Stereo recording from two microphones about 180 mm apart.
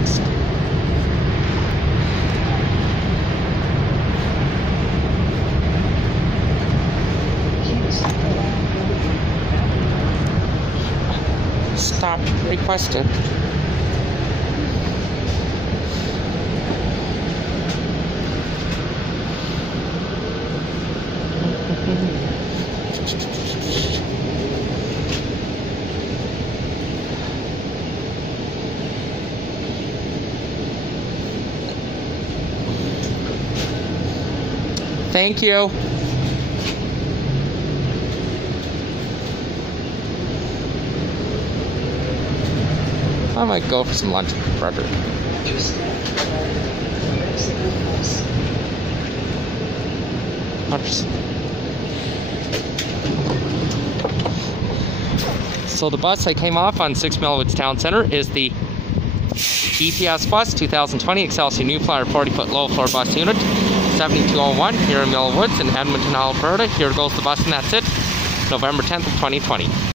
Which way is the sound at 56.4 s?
15° right (ahead or behind).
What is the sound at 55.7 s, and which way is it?
Speech, 30° right (ahead or behind).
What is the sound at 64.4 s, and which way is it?
Speech, centre (ahead or behind).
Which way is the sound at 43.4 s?
25° right (ahead or behind).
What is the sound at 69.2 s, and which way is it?
Speech, 5° right (ahead or behind).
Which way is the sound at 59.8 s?
10° right (ahead or behind).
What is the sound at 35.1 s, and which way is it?
Speech, 20° right (ahead or behind).